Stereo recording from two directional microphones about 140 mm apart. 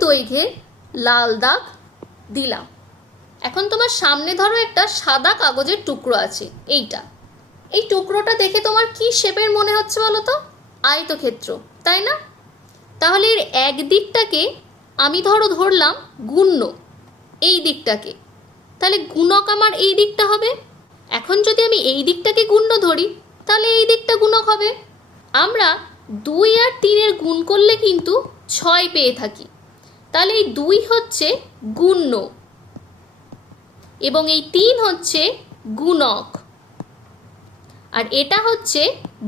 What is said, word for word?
দৈর্ঘ্যের লাল দাগ দিলাম। এখন তোমার সামনে ধরো একটা সাদা কাগজের টুকরো আছে, এইটা এই টুকরোটা দেখে তোমার কি শেপের মনে হচ্ছে বলো তো? আয়তক্ষেত্র, তাই না? তাহলে এর এক দিকটাকে আমি ধরো ধরলাম গুণ্য, এই দিকটাকে, তাহলে গুণক আমার এই দিকটা হবে। এখন যদি আমি এই দিকটাকে গুণ্য ধরি তাহলে এই দিকটা গুণক হবে। আমরা দুই আর তিনের গুণ করলে কিন্তু ছয় পেয়ে থাকি, তাহলে এই দুই হচ্ছে গুণ্য এবং এই তিন হচ্ছে গুণক, আর এটা হচ্ছে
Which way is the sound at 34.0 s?
40° left (ahead or behind).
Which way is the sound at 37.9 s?
40° left (ahead or behind).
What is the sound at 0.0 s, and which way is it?
A woman's voice, 20° left (ahead or behind).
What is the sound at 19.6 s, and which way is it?
A woman's voice, 35° left (ahead or behind).